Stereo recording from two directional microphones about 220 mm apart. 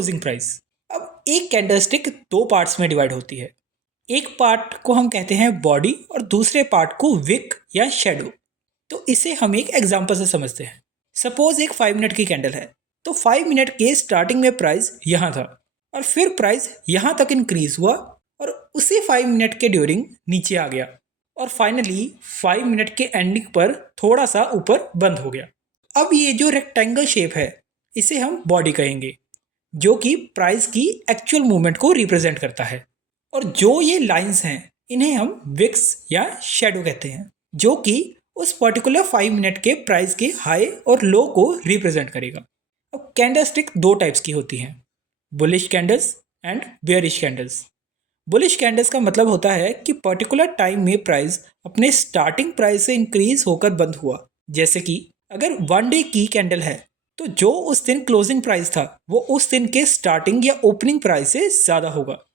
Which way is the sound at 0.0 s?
30° right (ahead or behind).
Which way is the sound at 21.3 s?
30° right (ahead or behind).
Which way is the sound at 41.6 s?
30° right (ahead or behind).